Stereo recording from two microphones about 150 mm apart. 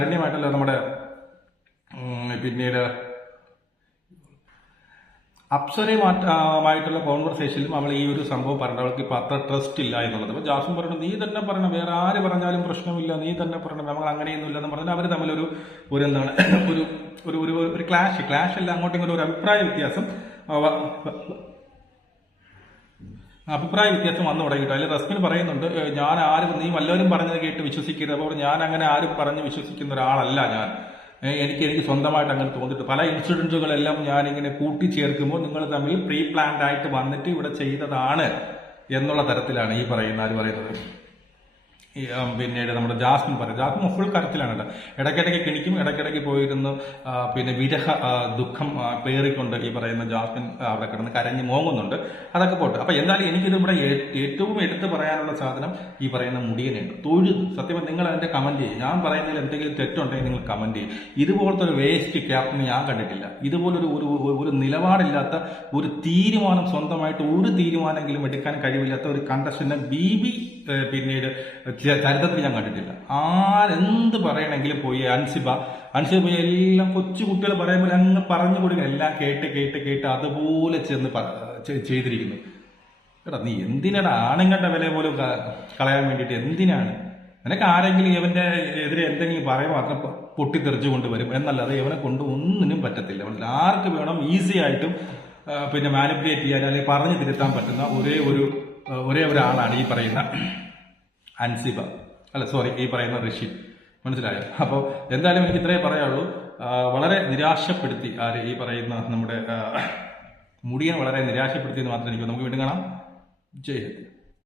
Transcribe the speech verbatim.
ധന്യമായിട്ടല്ല നമ്മുടെ പിന്നീട് അപ്സരയുമായിട്ടുള്ള കോൺവെർസേഷനിലും അവൾ ഈ ഒരു സംഭവം പറഞ്ഞത് അവൾക്ക് ഇപ്പം അത്ര ട്രസ്റ്റ് ഇല്ല എന്നുള്ളത്. അപ്പോൾ ജാസ്മിൻ പറഞ്ഞു നീ തന്നെ പറയണം, വേറെ ആര് പറഞ്ഞാലും പ്രശ്നമില്ല, നീ തന്നെ പറയണം, നമ്മൾ അങ്ങനെയൊന്നും ഇല്ലെന്ന് പറഞ്ഞാൽ അവർ തമ്മിലൊരു ഒരു എന്താണ് ഒരു ഒരു ഒരു ഒരു ക്ലാഷ് ക്ലാഷ് അല്ല അങ്ങോട്ടും ഇങ്ങോട്ടും ഒരു അഭിപ്രായ വ്യത്യാസം അഭിപ്രായ വ്യത്യാസം വന്നു തുടങ്ങിയിട്ട് അതിൽ റസ്മിൻ പറയുന്നുണ്ട് ഞാൻ ആരും നീ വല്ലവരും പറഞ്ഞത് കേട്ട് വിശ്വസിക്കരുത്. അപ്പോൾ ഞാൻ അങ്ങനെ ആരും പറഞ്ഞ് വിശ്വസിക്കുന്ന ഒരാളല്ല ഞാൻ, എനിക്ക് എനിക്ക് സ്വന്തമായിട്ട് അങ്ങനെ തോന്നിയിട്ട് പല ഇൻസിഡൻസുകളെല്ലാം ഞാനിങ്ങനെ കൂട്ടിച്ചേർക്കുമ്പോൾ നിങ്ങൾ തമ്മിൽ പ്രീ പ്ലാൻഡ് ആയിട്ട് വന്നിട്ട് ഇവിടെ ചെയ്തതാണ് എന്നുള്ള തരത്തിലാണ് ഈ പറയുന്ന ആര് പറയുന്നത് പിന്നീട് നമ്മുടെ ജാസ്മിൻ പറയും. ജാസ്മിൻ ഫുൾ കരച്ചിലാണ് കേട്ടോ, ഇടയ്ക്കിടയ്ക്ക് കിണിക്കും, ഇടയ്ക്കിടയ്ക്ക് പോയിരുന്നു പിന്നെ വിരഹ ദുഃഖം പേറിക്കൊണ്ട് ഈ പറയുന്ന ജാസ്മിൻ അവിടെ കിടന്ന് കരഞ്ഞ് മോങ്ങുന്നുണ്ട്. അതൊക്കെ പോട്ടെ. അപ്പൊ എന്തായാലും എനിക്കിത് ഇവിടെ ഏറ്റവും എടുത്തു പറയാനുള്ള സാധനം ഈ പറയുന്ന മുടിയനുണ്ട് തൊഴുത്. സത്യം നിങ്ങൾ അതിന്റെ കമന്റ് ചെയ്യും, ഞാൻ പറയുന്നതിൽ എന്തെങ്കിലും തെറ്റുണ്ടെങ്കിൽ നിങ്ങൾ കമന്റ് ചെയ്യും. ഇതുപോലത്തെ ഒരു വേസ്റ്റ് ക്യാപ്റ്റൻ ഞാൻ കണ്ടിട്ടില്ല. ഇതുപോലൊരു ഒരു ഒരു നിലപാടില്ലാത്ത ഒരു തീരുമാനം, സ്വന്തമായിട്ട് ഒരു തീരുമാനമെങ്കിലും എടുക്കാൻ കഴിവില്ലാത്ത ഒരു കണ്ടസ്റ്റന്റ് ബി ബി പിന്നീട് ചരിത്രത്തിൽ ഞാൻ കണ്ടിട്ടില്ല. ആരെന്ത് പറയണമെങ്കിലും പോയി അൻസിബ അൻസിബ പോയി എല്ലാം കൊച്ചു കുട്ടികൾ പറയുമ്പോൾ അങ്ങ് പറഞ്ഞു കൊടുക്കുക, എല്ലാം കേട്ട് കേട്ട് കേട്ട് അതുപോലെ ചെന്ന് ചെയ്തിരിക്കുന്നു. എടാ നീ എന്തിനാണ് ആണുങ്ങളുടെ വില പോലും കളയാൻ വേണ്ടിയിട്ട് എന്തിനാണ്? നിനക്ക് ആരെങ്കിലും ഇവന്റെ എതിരെ എന്തെങ്കിലും പറയാൻ മാത്രം പൊട്ടിത്തെറിച്ചു കൊണ്ടുവരും എന്നല്ലാതെ ഇവനെ കൊണ്ട് ഒന്നിനും പറ്റത്തില്ല. ആർക്ക് വേണം ഈസി ആയിട്ടും പിന്നെ മാനിപ്പുലേറ്റ് ചെയ്യാൻ അല്ലെങ്കിൽ പറഞ്ഞു തിരുത്താൻ പറ്റുന്ന ഒരേ ഒരു ഒരേ ഒരാളാണ് ഈ പറയുന്ന അൻസിബ, അല്ല സോറി ഈ പറയുന്ന റഷീദ്. മനസ്സിലായോ? അപ്പോൾ എന്തായാലും എനിക്ക് ഇത്രേ പറയാനുള്ളൂ. വളരെ നിരാശപ്പെടുത്തി ആര് ഈ പറയുന്ന നമ്മുടെ മുടിയൻ വളരെ നിരാശപ്പെടുത്തി എന്ന് മാത്രമേ എനിക്ക് നമുക്ക് വീണ്ടും കാണാം. ജയ് ഹിന്ദ്.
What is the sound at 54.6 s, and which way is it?
A man's voice, centre (ahead or behind).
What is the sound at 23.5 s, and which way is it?
A man's voice, 5° left (ahead or behind).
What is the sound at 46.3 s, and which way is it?
A man's voice, 5° left (ahead or behind).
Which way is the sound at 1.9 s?
15° left (ahead or behind).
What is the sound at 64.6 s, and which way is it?
A man's voice, 5° left (ahead or behind).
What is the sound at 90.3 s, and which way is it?
A man's voice, 5° left (ahead or behind).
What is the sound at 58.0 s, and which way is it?
A man's voice, 10° left (ahead or behind).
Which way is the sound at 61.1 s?
Centre (ahead or behind).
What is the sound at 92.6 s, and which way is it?
A man's voice, centre (ahead or behind).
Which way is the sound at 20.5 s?
Centre (ahead or behind).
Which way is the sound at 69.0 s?
10° left (ahead or behind).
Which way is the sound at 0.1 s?
10° left (ahead or behind).